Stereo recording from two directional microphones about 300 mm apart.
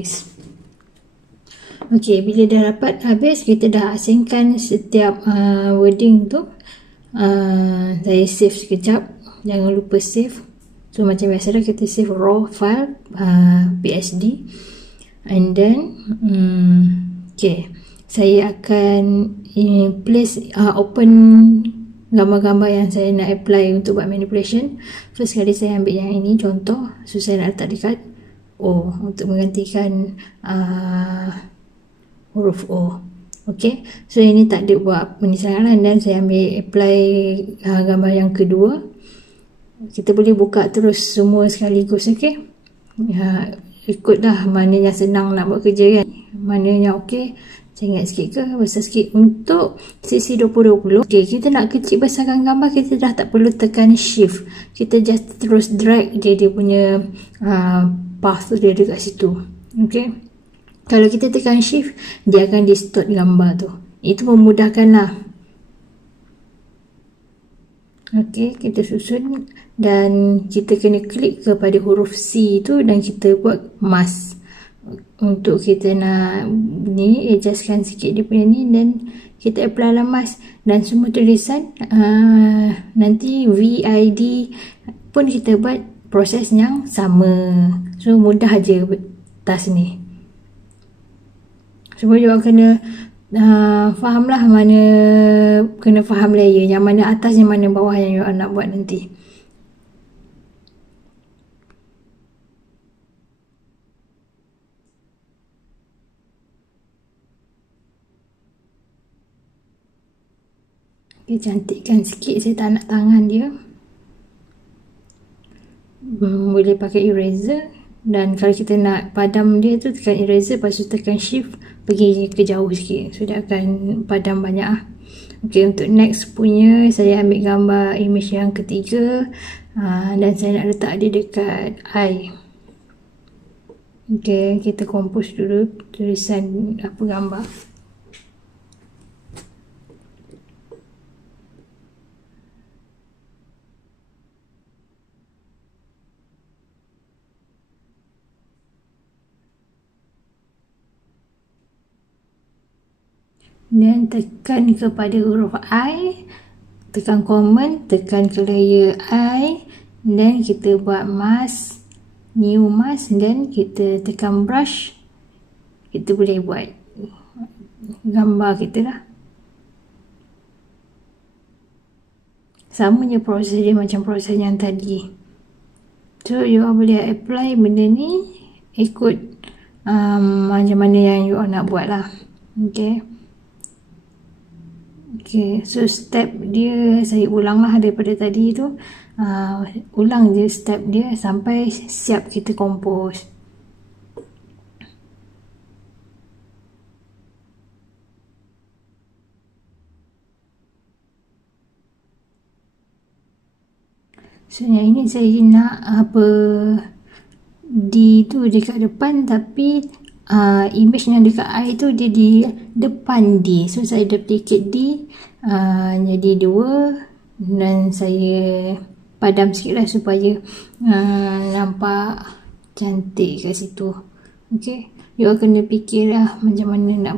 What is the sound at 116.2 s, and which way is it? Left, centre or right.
A woman's voice, centre.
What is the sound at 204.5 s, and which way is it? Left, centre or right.
A woman's voice, centre.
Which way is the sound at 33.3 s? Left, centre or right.
Centre.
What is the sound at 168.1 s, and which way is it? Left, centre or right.
A woman's voice, centre.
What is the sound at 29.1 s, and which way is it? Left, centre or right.
A woman's voice, centre.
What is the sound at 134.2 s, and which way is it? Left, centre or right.
Speech, centre.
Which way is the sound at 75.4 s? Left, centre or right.
Centre.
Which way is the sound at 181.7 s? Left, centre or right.
Centre.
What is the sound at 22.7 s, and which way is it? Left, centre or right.
A woman's voice, centre.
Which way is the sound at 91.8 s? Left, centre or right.
Centre.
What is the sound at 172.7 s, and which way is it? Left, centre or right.
A woman's voice, centre.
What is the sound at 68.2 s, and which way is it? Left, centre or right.
A woman's voice, centre.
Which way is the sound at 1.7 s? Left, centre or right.
Centre.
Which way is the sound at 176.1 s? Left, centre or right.
Centre.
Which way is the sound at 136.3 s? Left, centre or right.
Centre.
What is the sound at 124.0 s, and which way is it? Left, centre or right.
Speech, centre.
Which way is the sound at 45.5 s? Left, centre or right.
Centre.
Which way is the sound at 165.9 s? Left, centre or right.
Centre.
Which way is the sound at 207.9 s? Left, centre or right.
Centre.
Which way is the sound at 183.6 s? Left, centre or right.
Centre.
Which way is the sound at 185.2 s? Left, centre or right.
Centre.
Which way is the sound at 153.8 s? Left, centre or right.
Centre.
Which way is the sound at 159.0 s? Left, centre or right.
Centre.